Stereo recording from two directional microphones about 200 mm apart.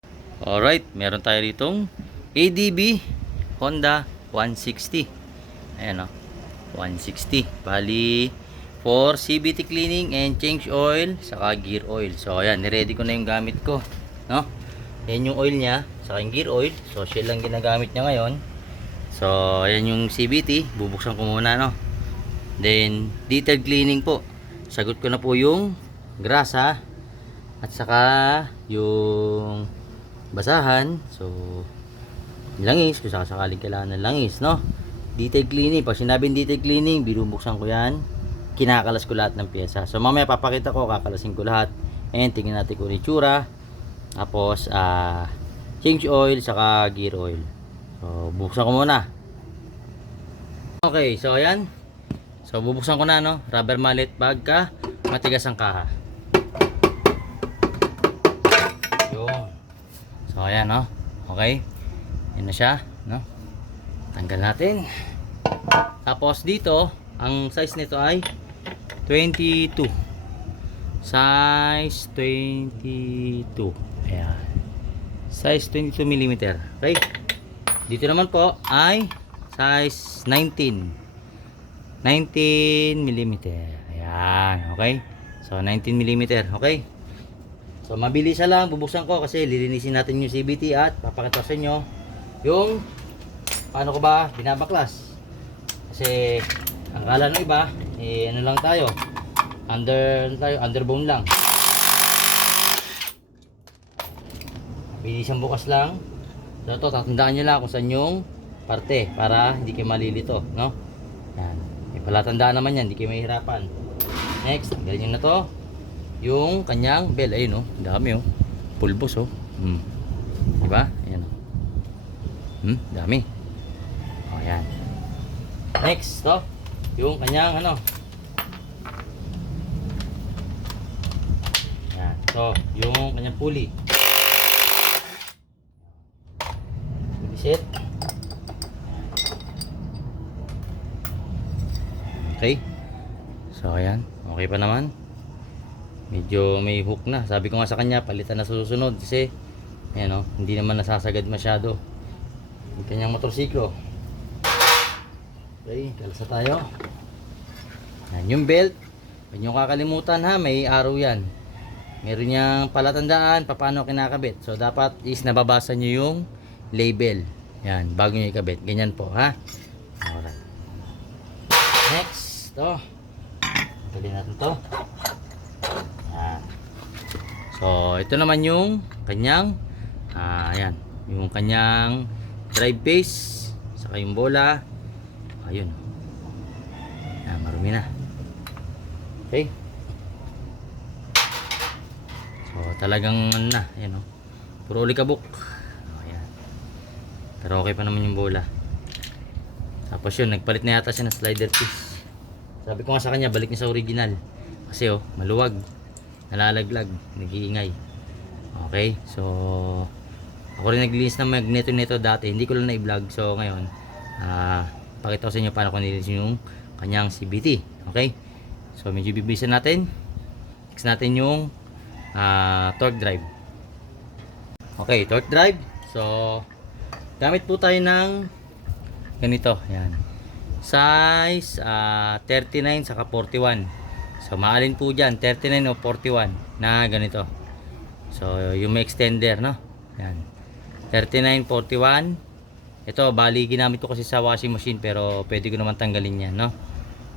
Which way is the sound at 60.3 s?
60° left (ahead or behind).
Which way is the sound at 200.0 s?
60° left (ahead or behind).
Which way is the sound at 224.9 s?
55° left (ahead or behind).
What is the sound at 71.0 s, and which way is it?
Speech, 55° left (ahead or behind).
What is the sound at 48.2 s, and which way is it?
Speech, 10° left (ahead or behind).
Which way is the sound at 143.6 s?
60° left (ahead or behind).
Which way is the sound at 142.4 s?
55° left (ahead or behind).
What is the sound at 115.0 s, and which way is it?
Speech, 50° left (ahead or behind).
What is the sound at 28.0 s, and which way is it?
Speech, 25° left (ahead or behind).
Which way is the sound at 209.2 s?
55° left (ahead or behind).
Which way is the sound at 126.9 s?
45° left (ahead or behind).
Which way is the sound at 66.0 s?
60° left (ahead or behind).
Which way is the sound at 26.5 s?
25° left (ahead or behind).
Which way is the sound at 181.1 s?
55° left (ahead or behind).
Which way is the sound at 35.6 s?
30° left (ahead or behind).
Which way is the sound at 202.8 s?
45° left (ahead or behind).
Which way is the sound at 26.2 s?
10° left (ahead or behind).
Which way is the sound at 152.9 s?
50° left (ahead or behind).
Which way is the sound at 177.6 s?
60° left (ahead or behind).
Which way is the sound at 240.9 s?
60° left (ahead or behind).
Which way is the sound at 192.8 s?
55° left (ahead or behind).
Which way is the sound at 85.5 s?
45° left (ahead or behind).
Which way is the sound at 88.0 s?
55° left (ahead or behind).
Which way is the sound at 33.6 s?
10° left (ahead or behind).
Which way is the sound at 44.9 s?
20° left (ahead or behind).